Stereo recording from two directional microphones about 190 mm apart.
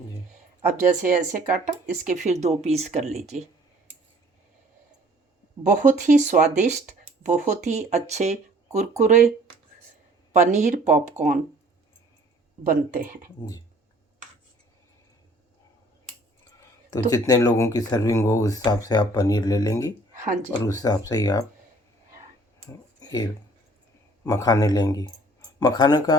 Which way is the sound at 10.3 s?
40° right (ahead or behind).